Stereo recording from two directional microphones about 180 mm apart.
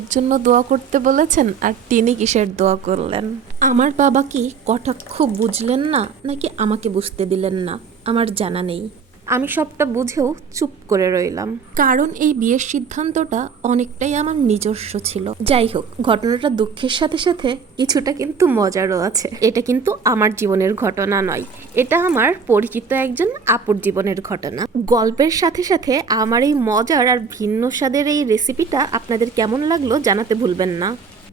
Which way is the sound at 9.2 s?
15° right (ahead or behind).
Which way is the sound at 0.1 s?
45° right (ahead or behind).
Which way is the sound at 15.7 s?
30° right (ahead or behind).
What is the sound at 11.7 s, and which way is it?
A woman's voice, 50° right (ahead or behind).